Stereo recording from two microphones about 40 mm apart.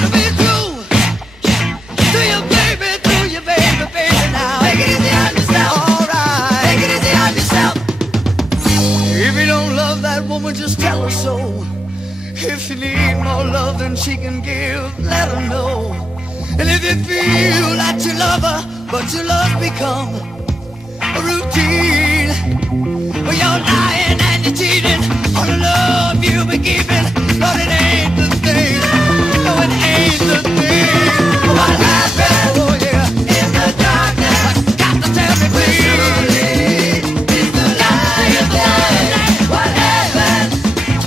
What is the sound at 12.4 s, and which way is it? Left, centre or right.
Music, centre.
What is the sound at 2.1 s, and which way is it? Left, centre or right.
Music, centre.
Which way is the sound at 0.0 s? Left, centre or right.
Centre.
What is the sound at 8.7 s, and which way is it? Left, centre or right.
Music, right.